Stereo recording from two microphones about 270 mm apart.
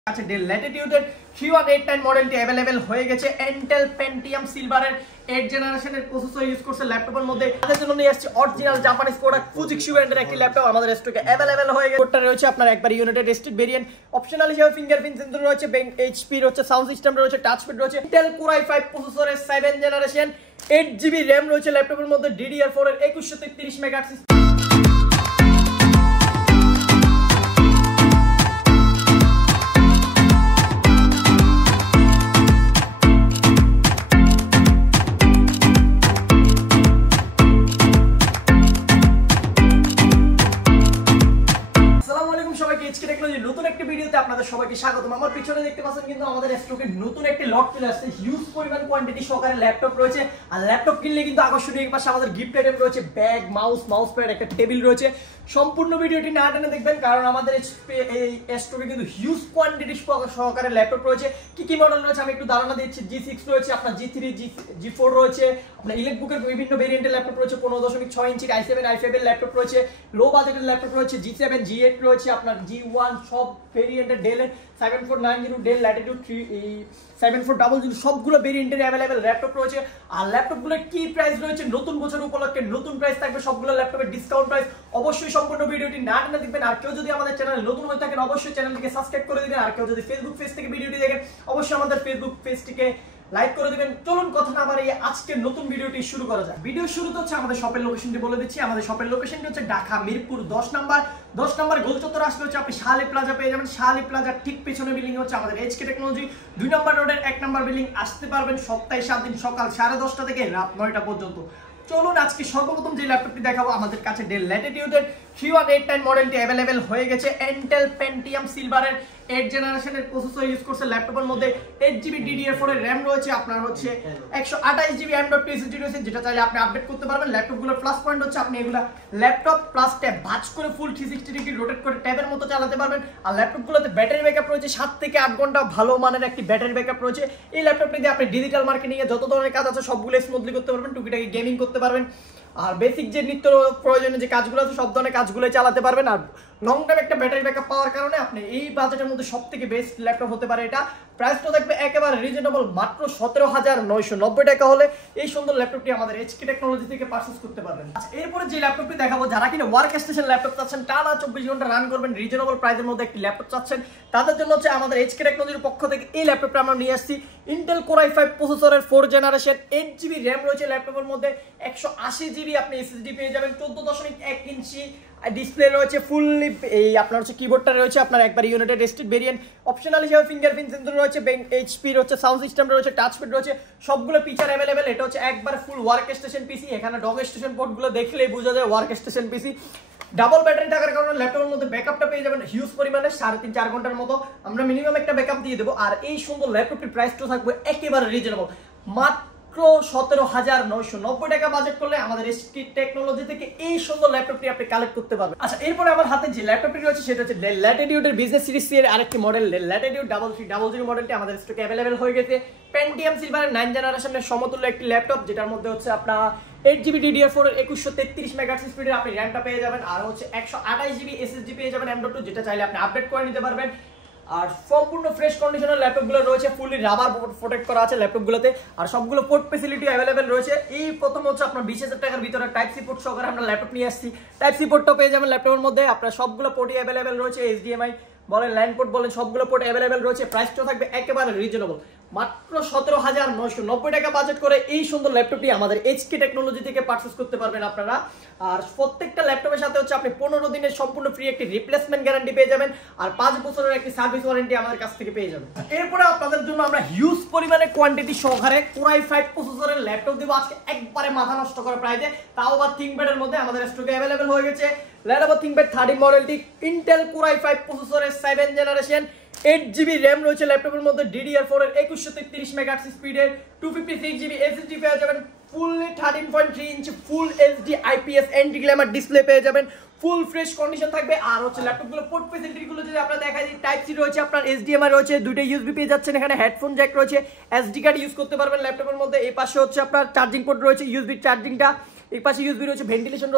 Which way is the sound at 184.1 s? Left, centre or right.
Centre.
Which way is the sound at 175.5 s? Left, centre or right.
Centre.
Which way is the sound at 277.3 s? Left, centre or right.
Centre.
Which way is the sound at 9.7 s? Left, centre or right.
Right.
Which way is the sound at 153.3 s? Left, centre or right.
Centre.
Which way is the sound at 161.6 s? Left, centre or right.
Centre.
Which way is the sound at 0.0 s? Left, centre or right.
Centre.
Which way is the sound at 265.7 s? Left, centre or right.
Centre.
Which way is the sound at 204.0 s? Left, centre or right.
Centre.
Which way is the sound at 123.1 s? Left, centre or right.
Centre.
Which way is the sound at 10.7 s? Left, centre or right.
Centre.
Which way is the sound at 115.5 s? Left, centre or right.
Centre.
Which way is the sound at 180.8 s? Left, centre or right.
Centre.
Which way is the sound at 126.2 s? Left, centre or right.
Centre.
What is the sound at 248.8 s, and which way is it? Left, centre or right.
Speech, centre.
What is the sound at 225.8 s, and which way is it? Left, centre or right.
A man's voice, centre.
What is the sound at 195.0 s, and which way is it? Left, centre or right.
A man's voice, centre.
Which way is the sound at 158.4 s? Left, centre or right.
Centre.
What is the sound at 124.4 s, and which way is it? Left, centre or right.
Speech, centre.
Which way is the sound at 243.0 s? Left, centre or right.
Centre.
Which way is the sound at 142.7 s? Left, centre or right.
Centre.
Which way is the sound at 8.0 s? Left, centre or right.
Centre.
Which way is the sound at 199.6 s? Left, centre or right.
Centre.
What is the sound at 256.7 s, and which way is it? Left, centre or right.
Speech, centre.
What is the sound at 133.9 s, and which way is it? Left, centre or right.
Speech, centre.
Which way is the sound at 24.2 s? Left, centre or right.
Centre.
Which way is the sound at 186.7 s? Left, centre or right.
Centre.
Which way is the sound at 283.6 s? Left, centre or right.
Centre.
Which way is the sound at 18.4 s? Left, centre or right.
Centre.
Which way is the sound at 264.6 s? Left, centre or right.
Centre.